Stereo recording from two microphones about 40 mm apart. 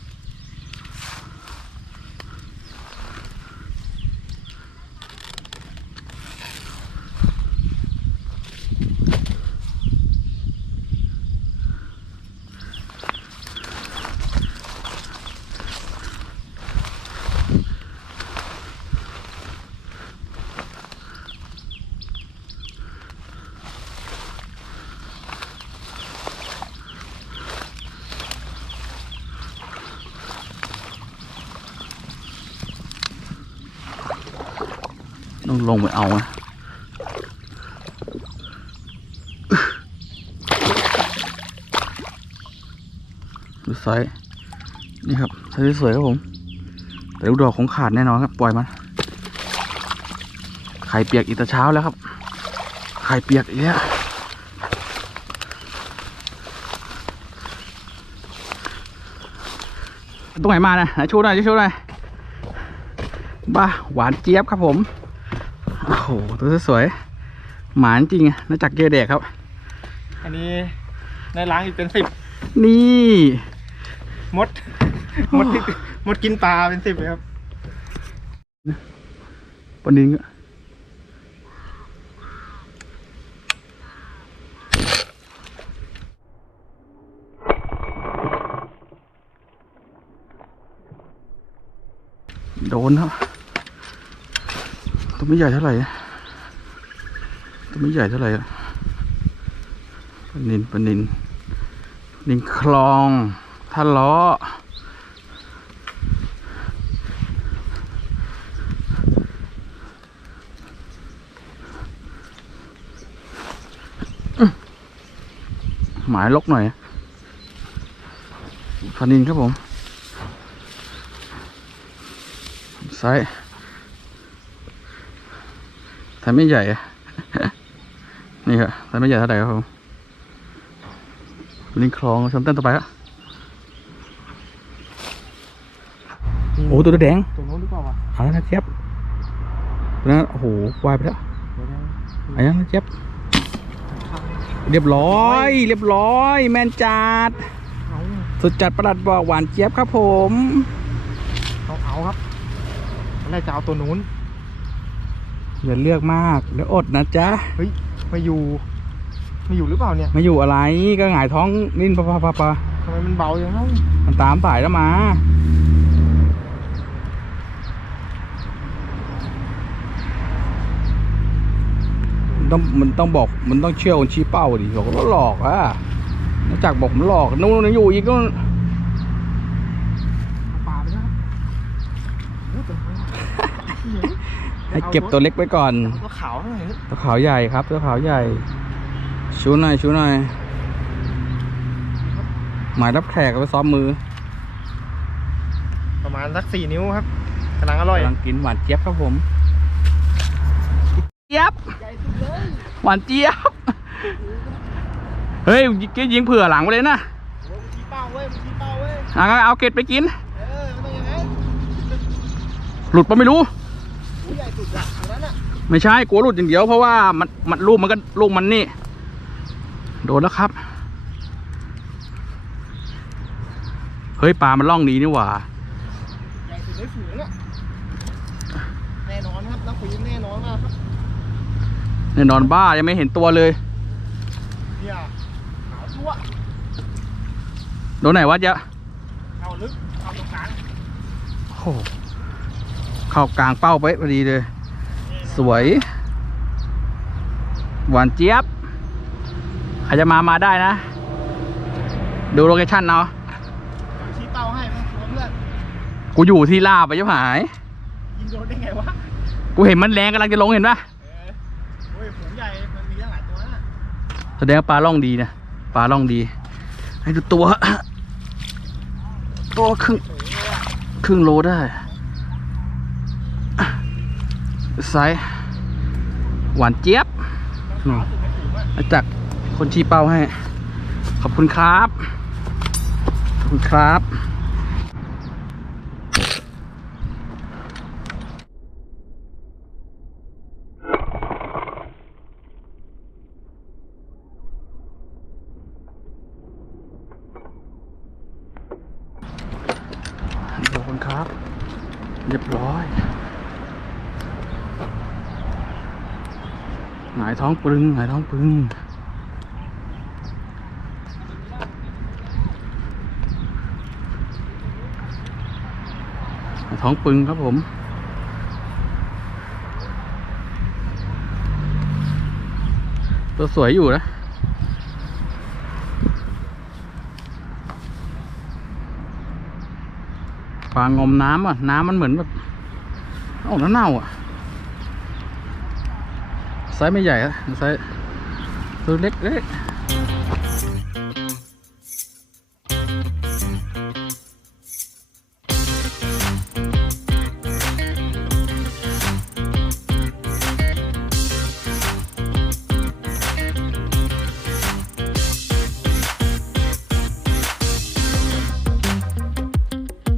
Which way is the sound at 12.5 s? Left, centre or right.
Centre.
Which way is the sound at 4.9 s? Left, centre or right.
Centre.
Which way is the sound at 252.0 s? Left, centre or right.
Left.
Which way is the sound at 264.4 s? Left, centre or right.
Centre.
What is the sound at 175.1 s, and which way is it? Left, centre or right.
Speech, right.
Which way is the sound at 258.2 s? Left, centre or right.
Centre.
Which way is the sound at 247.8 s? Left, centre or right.
Centre.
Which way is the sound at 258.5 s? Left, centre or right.
Centre.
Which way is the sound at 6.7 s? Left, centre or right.
Left.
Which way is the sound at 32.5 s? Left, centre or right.
Left.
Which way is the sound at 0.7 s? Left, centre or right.
Centre.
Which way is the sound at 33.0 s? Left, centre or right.
Centre.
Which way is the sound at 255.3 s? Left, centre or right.
Left.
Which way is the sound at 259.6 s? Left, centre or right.
Centre.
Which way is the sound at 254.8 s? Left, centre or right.
Centre.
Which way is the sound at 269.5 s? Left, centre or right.
Left.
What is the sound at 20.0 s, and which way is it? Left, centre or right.
Walk, centre.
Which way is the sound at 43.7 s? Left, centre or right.
Left.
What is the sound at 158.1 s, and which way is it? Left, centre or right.
Speech, centre.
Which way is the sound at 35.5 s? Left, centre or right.
Centre.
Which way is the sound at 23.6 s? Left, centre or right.
Centre.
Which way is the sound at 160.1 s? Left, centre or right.
Right.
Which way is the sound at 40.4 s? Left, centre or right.
Left.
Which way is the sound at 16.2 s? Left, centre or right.
Centre.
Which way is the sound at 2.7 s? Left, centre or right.
Left.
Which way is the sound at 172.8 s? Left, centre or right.
Right.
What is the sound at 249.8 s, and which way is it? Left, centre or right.
Speech, centre.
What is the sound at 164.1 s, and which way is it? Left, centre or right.
Speech, left.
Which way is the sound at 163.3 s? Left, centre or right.
Centre.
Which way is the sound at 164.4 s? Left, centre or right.
Right.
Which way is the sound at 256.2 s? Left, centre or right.
Centre.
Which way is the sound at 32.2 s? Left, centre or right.
Centre.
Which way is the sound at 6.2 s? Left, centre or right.
Centre.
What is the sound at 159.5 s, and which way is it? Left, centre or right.
Speech, centre.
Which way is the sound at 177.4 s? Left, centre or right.
Right.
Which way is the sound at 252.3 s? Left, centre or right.
Centre.